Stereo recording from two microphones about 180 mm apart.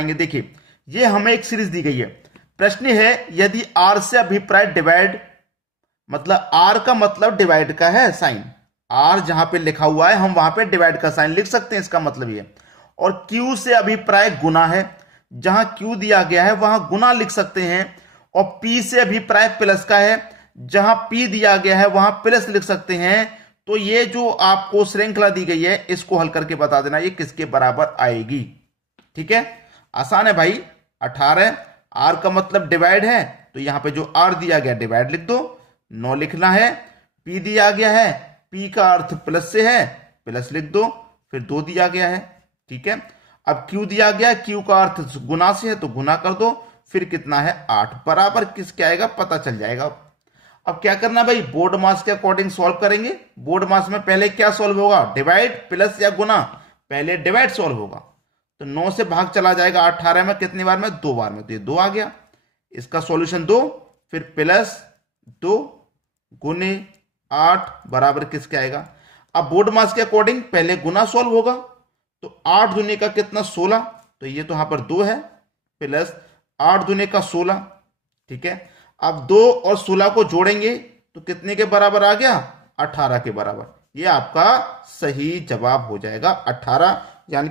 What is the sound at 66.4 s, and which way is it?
Speech, 25° left (ahead or behind).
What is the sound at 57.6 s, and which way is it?
A man's voice, 30° left (ahead or behind).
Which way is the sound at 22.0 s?
20° left (ahead or behind).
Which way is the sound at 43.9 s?
25° left (ahead or behind).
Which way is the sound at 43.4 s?
30° left (ahead or behind).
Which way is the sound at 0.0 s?
25° left (ahead or behind).